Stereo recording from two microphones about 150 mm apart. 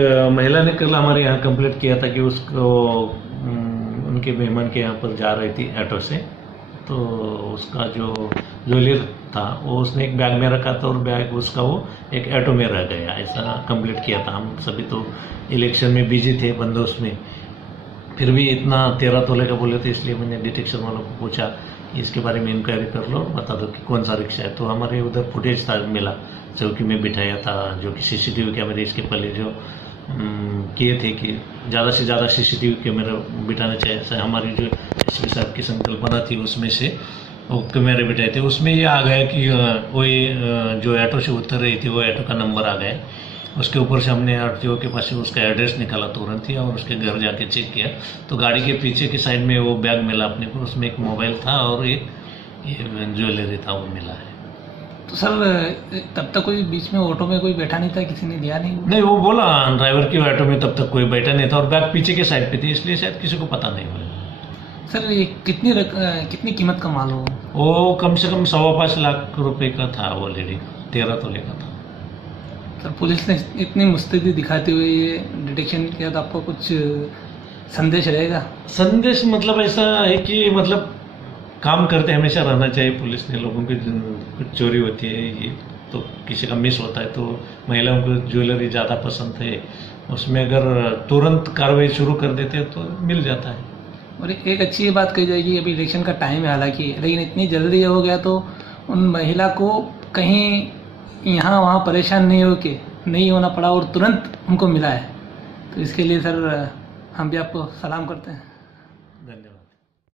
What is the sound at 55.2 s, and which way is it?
Speech, 15° left (ahead or behind).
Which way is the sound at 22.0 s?
15° left (ahead or behind).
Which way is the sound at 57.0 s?
20° left (ahead or behind).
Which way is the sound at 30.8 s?
15° left (ahead or behind).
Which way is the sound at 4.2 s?
15° left (ahead or behind).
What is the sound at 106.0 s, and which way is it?
Speech, 15° left (ahead or behind).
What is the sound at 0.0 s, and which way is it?
Speech, 15° left (ahead or behind).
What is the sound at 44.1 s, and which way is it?
Speech, 10° left (ahead or behind).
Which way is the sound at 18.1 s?
15° left (ahead or behind).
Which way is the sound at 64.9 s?
15° left (ahead or behind).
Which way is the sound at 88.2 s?
10° left (ahead or behind).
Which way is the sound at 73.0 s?
15° left (ahead or behind).